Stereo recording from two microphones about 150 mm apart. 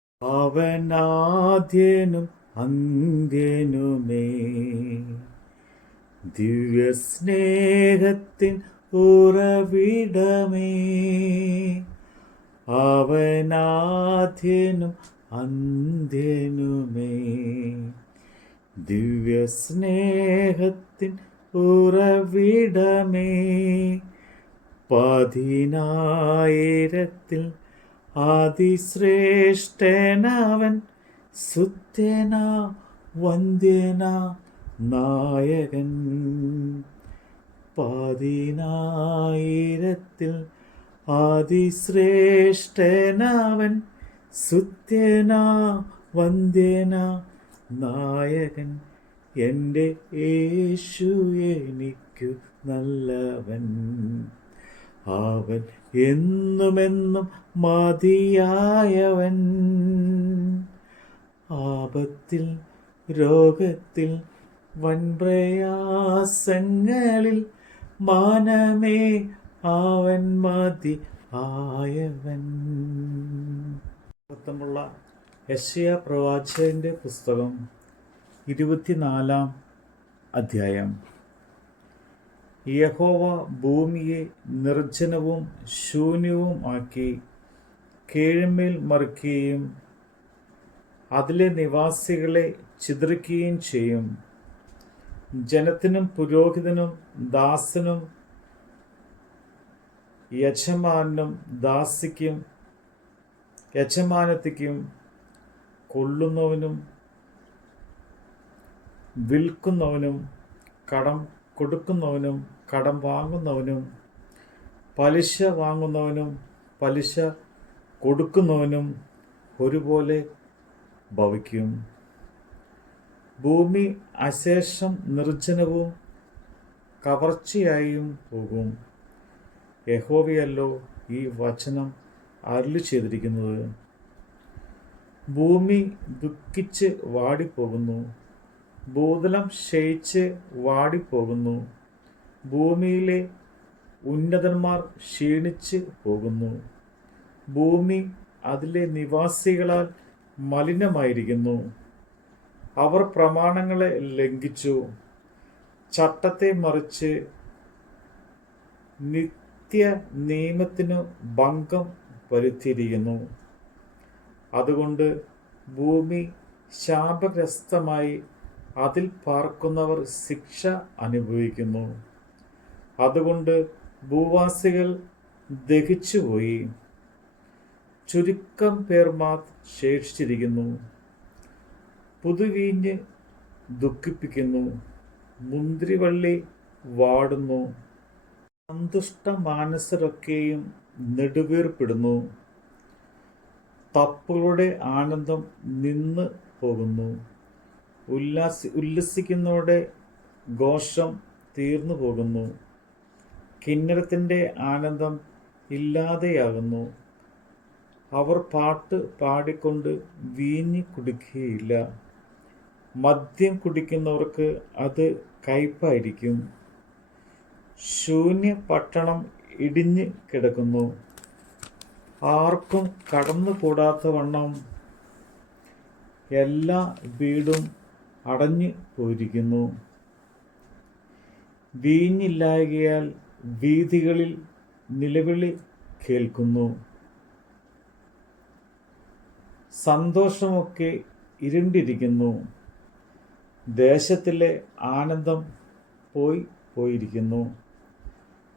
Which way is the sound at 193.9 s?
65° left (ahead or behind).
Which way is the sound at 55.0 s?
60° left (ahead or behind).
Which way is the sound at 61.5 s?
50° left (ahead or behind).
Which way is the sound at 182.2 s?
80° left.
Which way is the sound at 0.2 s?
60° left (ahead or behind).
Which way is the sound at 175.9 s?
75° left (ahead or behind).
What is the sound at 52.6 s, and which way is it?
Mantra, 60° left (ahead or behind).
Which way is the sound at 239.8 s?
55° left (ahead or behind).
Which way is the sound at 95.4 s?
65° left (ahead or behind).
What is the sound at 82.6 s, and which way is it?
Speech, 70° left (ahead or behind).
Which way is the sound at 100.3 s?
70° left (ahead or behind).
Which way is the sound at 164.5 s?
75° left (ahead or behind).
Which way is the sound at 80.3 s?
65° left (ahead or behind).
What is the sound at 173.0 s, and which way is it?
Speech, 75° left (ahead or behind).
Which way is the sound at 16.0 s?
60° left (ahead or behind).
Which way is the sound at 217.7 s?
75° left (ahead or behind).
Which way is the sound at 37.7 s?
60° left (ahead or behind).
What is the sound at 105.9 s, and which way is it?
Speech, 65° left (ahead or behind).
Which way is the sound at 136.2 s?
70° left (ahead or behind).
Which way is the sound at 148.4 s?
70° left (ahead or behind).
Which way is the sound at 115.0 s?
75° left (ahead or behind).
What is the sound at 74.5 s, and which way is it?
Speech, 65° left (ahead or behind).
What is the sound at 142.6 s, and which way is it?
Speech, 70° left (ahead or behind).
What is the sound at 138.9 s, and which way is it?
Speech, 70° left (ahead or behind).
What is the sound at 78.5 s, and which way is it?
Mantra, 65° left (ahead or behind).